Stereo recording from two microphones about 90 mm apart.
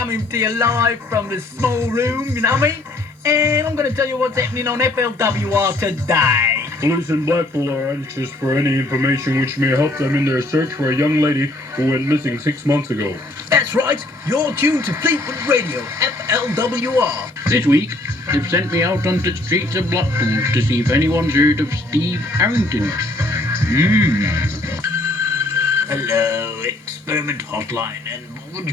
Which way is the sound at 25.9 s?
30° right (ahead or behind).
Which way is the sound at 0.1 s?
30° right (ahead or behind).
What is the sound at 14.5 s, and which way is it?
Speech, 25° right (ahead or behind).